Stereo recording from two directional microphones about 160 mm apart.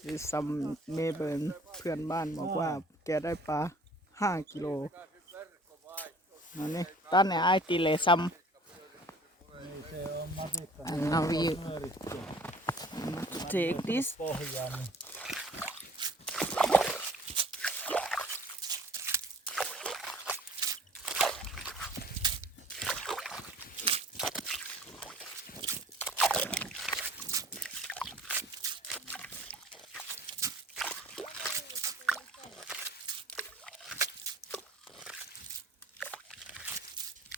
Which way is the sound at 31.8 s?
20° right (ahead or behind).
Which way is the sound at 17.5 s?
5° left (ahead or behind).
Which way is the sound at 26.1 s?
5° left (ahead or behind).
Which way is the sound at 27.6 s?
5° left (ahead or behind).